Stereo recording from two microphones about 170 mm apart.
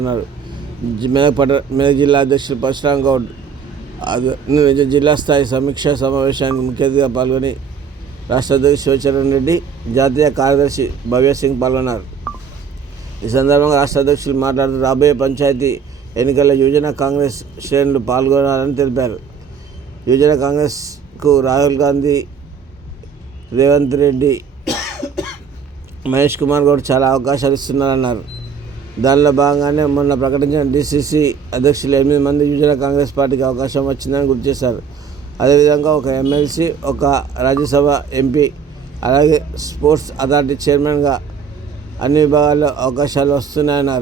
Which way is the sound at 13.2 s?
15° right (ahead or behind).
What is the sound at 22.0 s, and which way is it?
Speech, 20° right (ahead or behind).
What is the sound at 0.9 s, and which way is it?
Speech, 25° right (ahead or behind).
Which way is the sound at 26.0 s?
15° right (ahead or behind).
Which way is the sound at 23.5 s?
20° right (ahead or behind).